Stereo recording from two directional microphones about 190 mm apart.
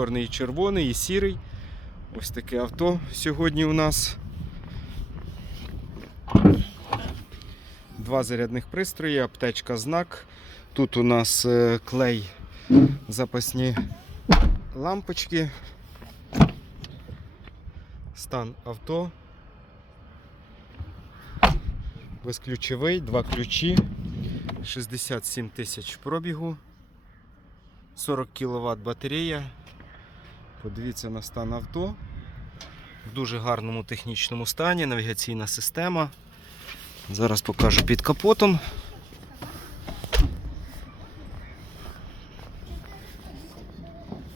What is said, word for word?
Чорний, червоний і сірий. Ось таке авто сьогодні у нас. Два зарядних пристрої, аптечка знак. Тут у нас клей, запасні лампочки. Стан авто. Безключовий, два ключі. шістдесят сім тисяч пробігу. сорок кіловат батарея. Подивіться на стан авто. В дуже гарному технічному стані, навігаційна система. Зараз покажу під капотом.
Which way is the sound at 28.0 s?
10° left (ahead or behind).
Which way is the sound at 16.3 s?
15° left (ahead or behind).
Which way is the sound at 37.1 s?
30° left (ahead or behind).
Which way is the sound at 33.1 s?
5° left (ahead or behind).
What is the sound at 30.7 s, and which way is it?
Speech, 15° right (ahead or behind).